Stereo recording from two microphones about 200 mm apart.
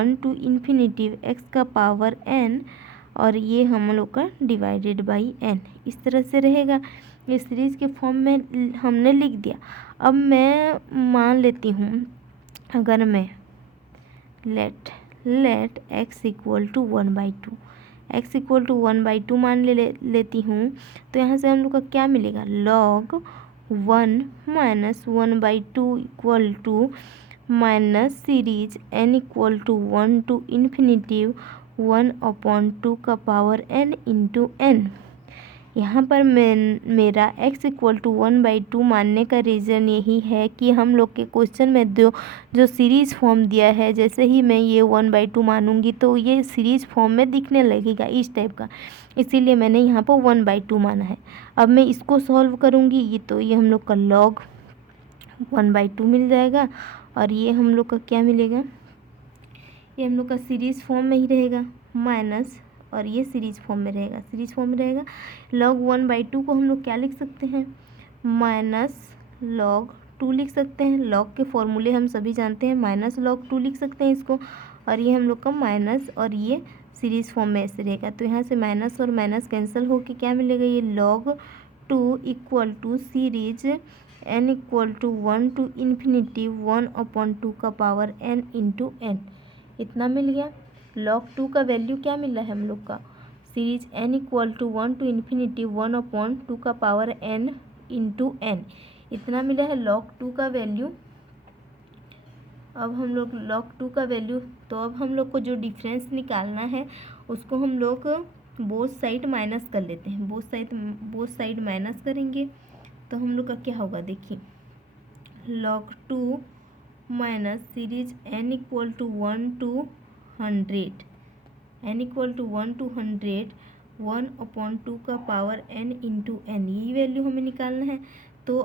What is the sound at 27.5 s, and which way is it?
A woman's voice, 60° right (ahead or behind).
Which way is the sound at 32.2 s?
60° right (ahead or behind).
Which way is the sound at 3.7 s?
60° right (ahead or behind).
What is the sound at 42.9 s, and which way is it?
A woman's voice, 55° right (ahead or behind).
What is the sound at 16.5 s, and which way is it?
Speech, 60° right (ahead or behind).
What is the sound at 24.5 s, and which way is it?
A woman's voice, 55° right (ahead or behind).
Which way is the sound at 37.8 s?
60° right (ahead or behind).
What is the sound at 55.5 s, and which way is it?
A woman's voice, 55° right (ahead or behind).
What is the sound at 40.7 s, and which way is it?
A woman's voice, 55° right (ahead or behind).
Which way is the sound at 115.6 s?
40° right (ahead or behind).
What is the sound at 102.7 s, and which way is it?
A woman's voice, 25° right (ahead or behind).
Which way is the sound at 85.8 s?
45° right (ahead or behind).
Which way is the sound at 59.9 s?
40° right (ahead or behind).